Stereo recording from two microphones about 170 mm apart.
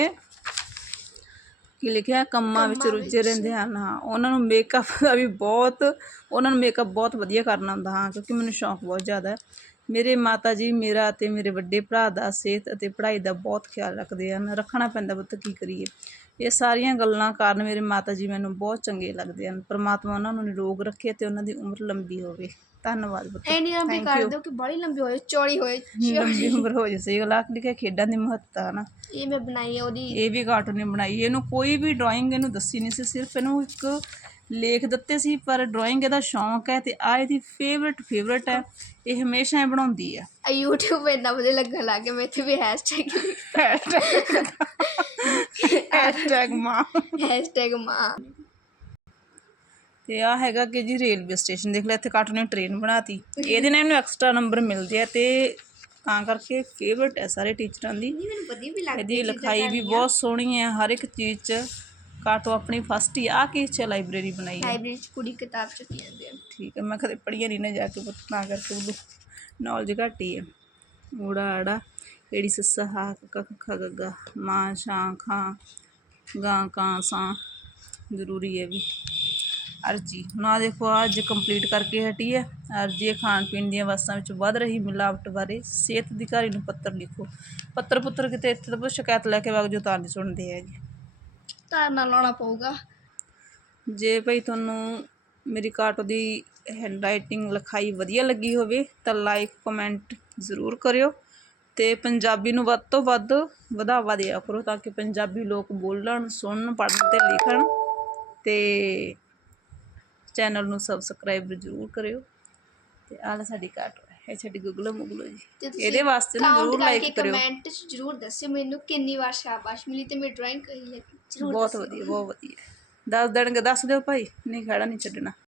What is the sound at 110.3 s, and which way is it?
Speech, 10° right (ahead or behind).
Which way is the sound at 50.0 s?
15° right (ahead or behind).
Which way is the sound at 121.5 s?
15° right (ahead or behind).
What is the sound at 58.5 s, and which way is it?
A woman's voice, 5° left (ahead or behind).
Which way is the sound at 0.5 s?
15° left (ahead or behind).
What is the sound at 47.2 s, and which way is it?
Speech, 35° left (ahead or behind).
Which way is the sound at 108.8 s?
10° right (ahead or behind).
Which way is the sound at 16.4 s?
15° right (ahead or behind).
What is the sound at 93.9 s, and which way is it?
Speech, 15° right (ahead or behind).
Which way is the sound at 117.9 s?
30° left (ahead or behind).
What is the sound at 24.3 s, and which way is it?
Speech, 25° left (ahead or behind).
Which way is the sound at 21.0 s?
15° right (ahead or behind).